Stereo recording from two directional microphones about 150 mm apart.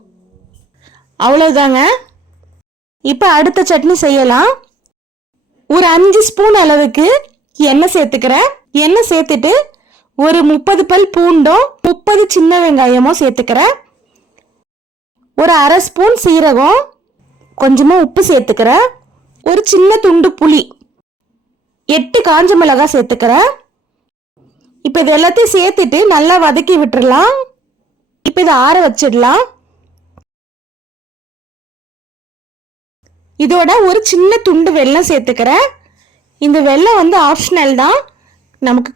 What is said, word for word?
அவ்வளோதாங்க. இப்போ அடுத்த சட்னி செய்யலாம். ஒரு அஞ்சு ஸ்பூன் அளவுக்கு எண்ணெய் சேர்த்துக்கிறேன். எண்ணெய் சேர்த்துட்டு ஒரு முப்பது பல் பூண்டும் முப்பது சின்ன வெங்காயமும் சேர்த்துக்கிறேன். ஒரு அரை ஸ்பூன் சீரகம், கொஞ்சமாக உப்பு சேர்த்துக்கிறேன். ஒரு சின்ன துண்டு புளி, எட்டு காஞ்ச மிளகாய் சேர்த்துக்கிறேன். இப்போ இது எல்லாத்தையும் சேர்த்துட்டு நல்லா வதக்கி விட்டுடலாம். இப்போ இதை ஆற வச்சிடலாம். இதோட ஒரு சின்ன துண்டு வெல்லம் சேர்த்துக்கிறேன். இந்த வெல்லம் வந்து ஆப்ஷனல் தான், நமக்கு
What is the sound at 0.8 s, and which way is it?
Speech, 30° right (ahead or behind).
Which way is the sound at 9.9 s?
10° right (ahead or behind).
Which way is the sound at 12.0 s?
25° right (ahead or behind).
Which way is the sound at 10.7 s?
25° right (ahead or behind).